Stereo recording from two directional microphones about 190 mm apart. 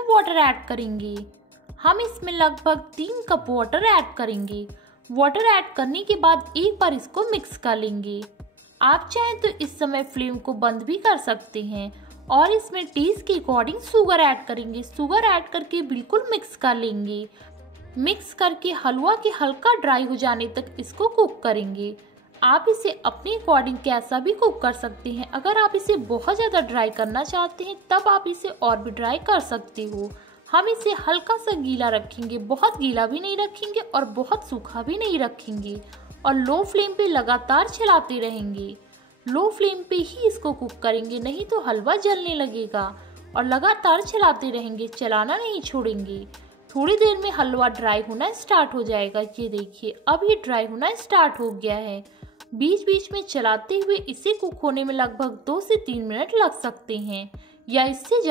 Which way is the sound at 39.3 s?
25° right (ahead or behind).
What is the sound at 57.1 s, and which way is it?
Music, 25° right (ahead or behind).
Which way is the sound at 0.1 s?
25° right (ahead or behind).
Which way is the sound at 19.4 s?
25° right (ahead or behind).